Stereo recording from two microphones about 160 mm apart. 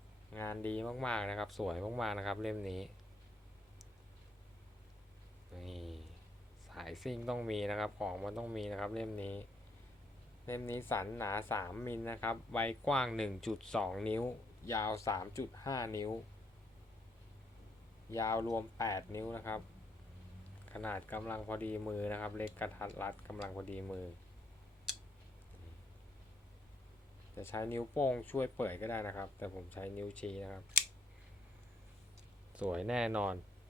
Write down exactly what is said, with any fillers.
งานดีมากๆนะครับสวยมากๆนะครับเล่มนี้นี่สายซิ่งต้องมีนะครับของมันต้องมีนะครับเล่มนี้เล่มนี้สันหนาสามมิลนะครับใบกว้าง หนึ่งจุดสอง นิ้วยาว สามจุดห้า นิ้วยาวรวมแปดนิ้วนะครับขนาดกำลังพอดีมือนะครับเล็กกระทัดรัดกำลังพอดีมือจะใช้นิ้วโป้งช่วยเปิดก็ได้นะครับแต่ผมใช้นิ้วชี้นะครับสวยแน่นอน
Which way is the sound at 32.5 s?
5° right (ahead or behind).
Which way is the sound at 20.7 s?
10° left (ahead or behind).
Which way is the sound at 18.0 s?
20° left (ahead or behind).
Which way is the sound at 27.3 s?
15° left (ahead or behind).